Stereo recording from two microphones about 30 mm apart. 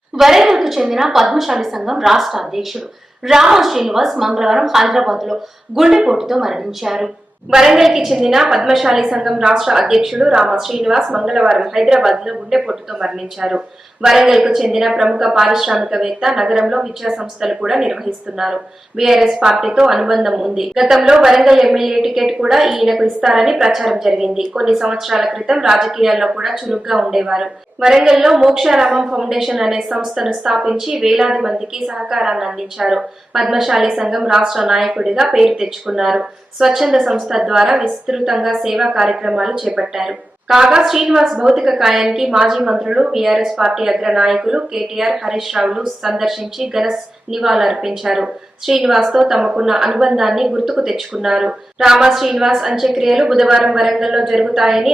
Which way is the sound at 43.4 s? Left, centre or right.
Right.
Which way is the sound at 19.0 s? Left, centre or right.
Centre.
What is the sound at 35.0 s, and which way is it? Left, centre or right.
A woman's voice, right.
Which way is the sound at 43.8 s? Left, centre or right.
Centre.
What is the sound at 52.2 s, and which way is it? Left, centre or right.
A woman's voice, centre.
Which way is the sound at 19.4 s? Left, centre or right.
Right.